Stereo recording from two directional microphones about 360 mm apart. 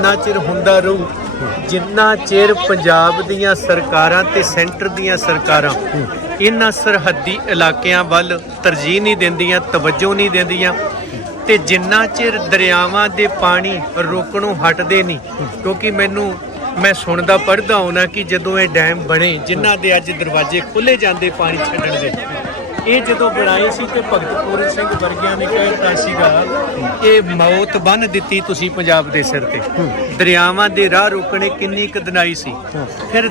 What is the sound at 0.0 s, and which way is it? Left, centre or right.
A man's voice, centre.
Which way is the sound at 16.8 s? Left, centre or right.
Centre.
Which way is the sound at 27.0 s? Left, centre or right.
Left.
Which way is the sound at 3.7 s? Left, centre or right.
Centre.